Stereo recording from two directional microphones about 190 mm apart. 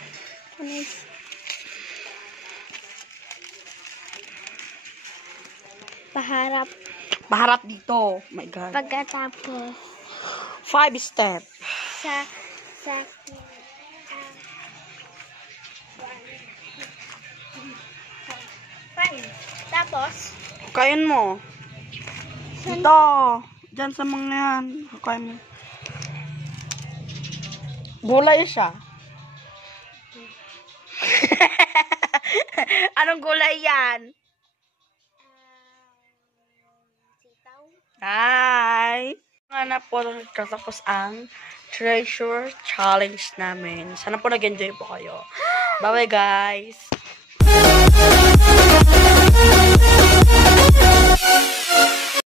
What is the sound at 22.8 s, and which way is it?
Speech, 10° left (ahead or behind).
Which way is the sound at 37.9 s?
Centre (ahead or behind).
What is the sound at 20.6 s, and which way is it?
Speech, centre (ahead or behind).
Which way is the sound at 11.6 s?
Centre (ahead or behind).